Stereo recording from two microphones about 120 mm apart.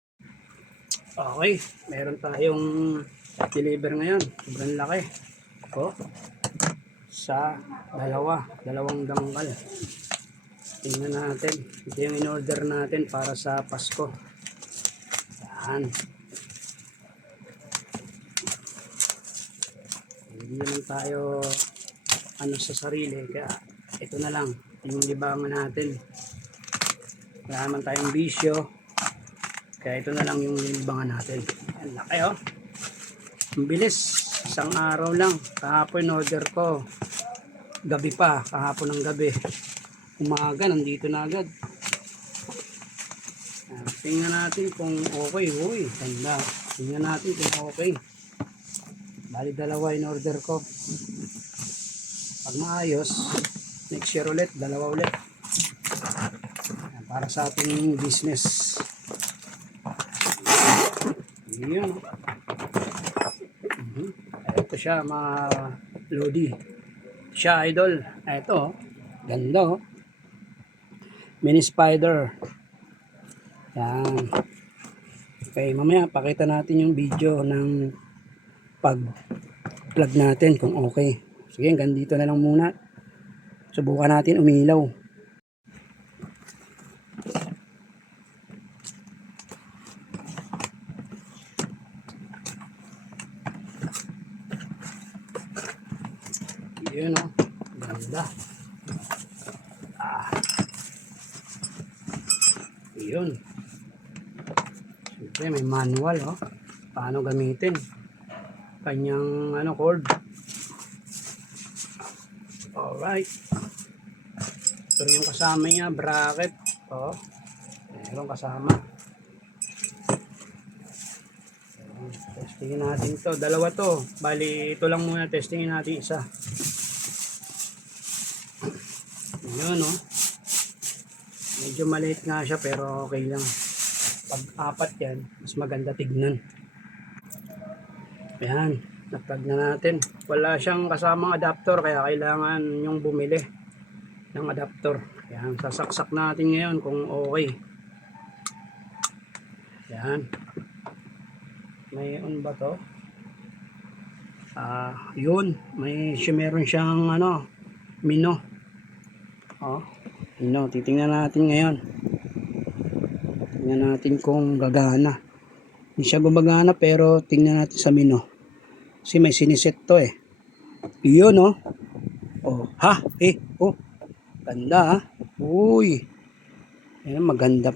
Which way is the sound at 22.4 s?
45° right (ahead or behind).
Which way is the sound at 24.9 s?
25° right (ahead or behind).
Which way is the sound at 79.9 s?
70° right (ahead or behind).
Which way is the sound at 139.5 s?
20° right (ahead or behind).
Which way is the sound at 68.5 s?
70° right (ahead or behind).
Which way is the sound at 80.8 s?
45° right (ahead or behind).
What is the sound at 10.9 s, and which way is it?
Speech, 30° right (ahead or behind).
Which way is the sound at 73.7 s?
45° right (ahead or behind).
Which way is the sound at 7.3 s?
35° right (ahead or behind).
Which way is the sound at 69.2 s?
45° right (ahead or behind).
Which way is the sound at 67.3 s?
25° right (ahead or behind).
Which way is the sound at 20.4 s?
35° right (ahead or behind).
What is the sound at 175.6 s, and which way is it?
Speech, 30° left (ahead or behind).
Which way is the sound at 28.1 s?
15° right (ahead or behind).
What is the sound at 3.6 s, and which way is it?
Speech, 35° right (ahead or behind).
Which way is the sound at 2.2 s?
60° right (ahead or behind).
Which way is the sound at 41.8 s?
10° left (ahead or behind).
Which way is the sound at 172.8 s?
10° left (ahead or behind).